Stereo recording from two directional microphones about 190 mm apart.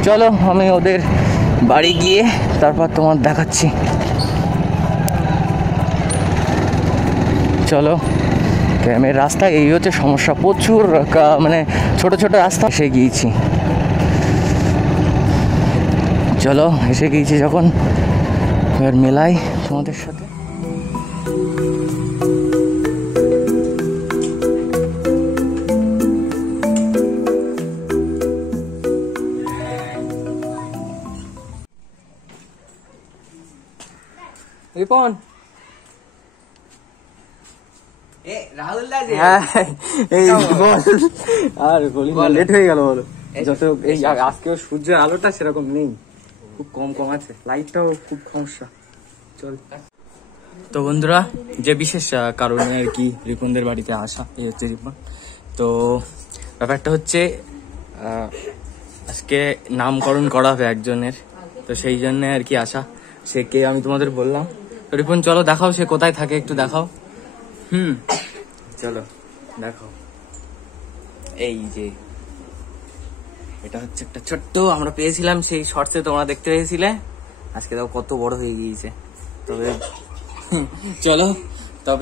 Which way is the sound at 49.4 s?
80° right.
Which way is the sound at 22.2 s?
Centre (ahead or behind).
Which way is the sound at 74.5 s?
25° right (ahead or behind).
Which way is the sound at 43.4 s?
50° left (ahead or behind).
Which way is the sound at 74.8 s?
10° right (ahead or behind).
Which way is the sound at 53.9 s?
20° right (ahead or behind).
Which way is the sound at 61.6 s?
10° left (ahead or behind).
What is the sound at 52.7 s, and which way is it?
Speech, 35° right (ahead or behind).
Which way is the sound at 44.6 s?
60° right (ahead or behind).